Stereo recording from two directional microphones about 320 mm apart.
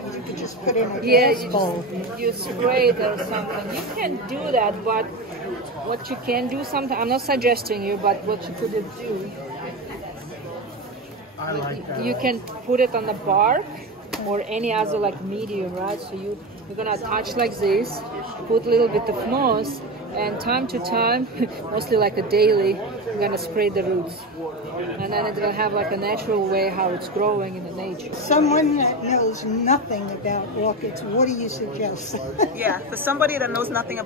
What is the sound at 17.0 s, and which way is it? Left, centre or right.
A woman's voice, right.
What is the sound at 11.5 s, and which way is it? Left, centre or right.
Speech, right.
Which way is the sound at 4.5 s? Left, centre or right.
Right.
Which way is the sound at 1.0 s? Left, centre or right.
Right.